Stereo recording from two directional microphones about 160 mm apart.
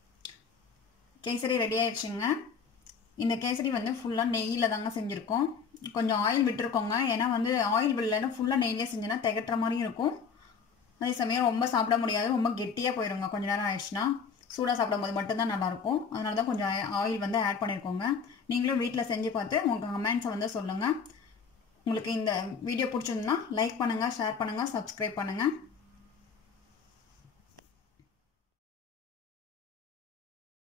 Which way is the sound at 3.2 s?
25° left (ahead or behind).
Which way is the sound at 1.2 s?
30° left (ahead or behind).